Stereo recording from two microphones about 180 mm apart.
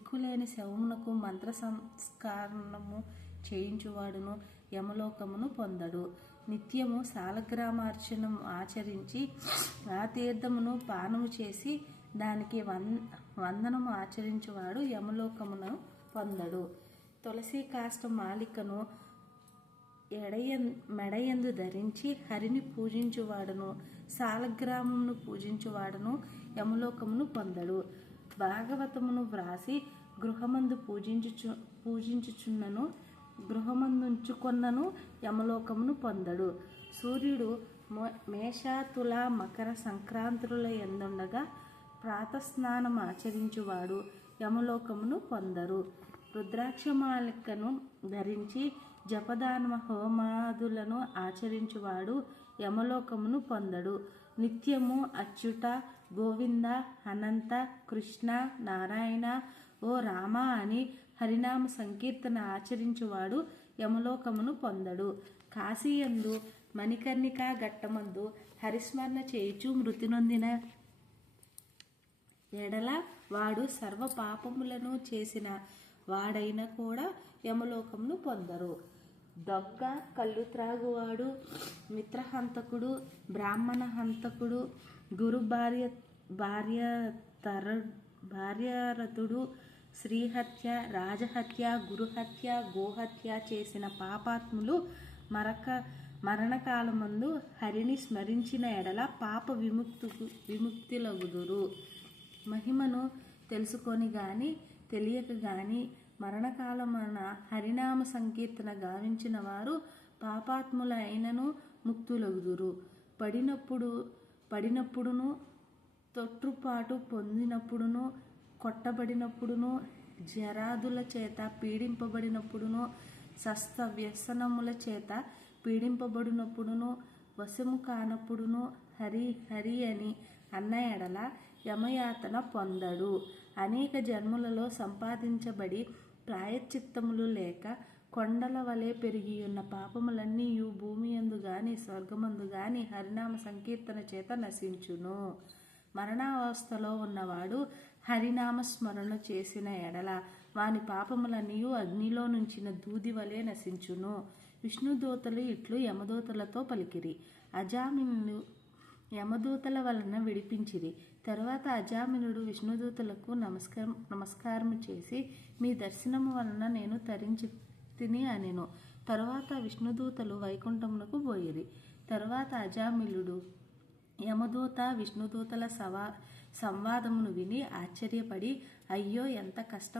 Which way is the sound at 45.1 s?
10° left (ahead or behind).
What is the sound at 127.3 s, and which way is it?
A woman's voice, 10° left (ahead or behind).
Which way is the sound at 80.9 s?
30° left (ahead or behind).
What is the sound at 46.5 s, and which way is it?
A woman's voice, 10° left (ahead or behind).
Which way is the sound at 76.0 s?
30° left (ahead or behind).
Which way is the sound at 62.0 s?
10° left (ahead or behind).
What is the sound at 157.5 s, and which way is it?
A woman's voice, 10° left (ahead or behind).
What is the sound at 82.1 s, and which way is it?
A woman's voice, 5° left (ahead or behind).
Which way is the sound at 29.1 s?
10° left (ahead or behind).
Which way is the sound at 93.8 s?
Centre (ahead or behind).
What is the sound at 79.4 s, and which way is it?
A woman's voice, 10° left (ahead or behind).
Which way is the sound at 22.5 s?
15° left (ahead or behind).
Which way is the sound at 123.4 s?
10° left (ahead or behind).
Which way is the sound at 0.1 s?
15° left (ahead or behind).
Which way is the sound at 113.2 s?
10° left (ahead or behind).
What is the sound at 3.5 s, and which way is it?
Speech, 15° left (ahead or behind).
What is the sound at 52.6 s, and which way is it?
A woman's voice, 10° left (ahead or behind).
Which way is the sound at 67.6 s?
10° left (ahead or behind).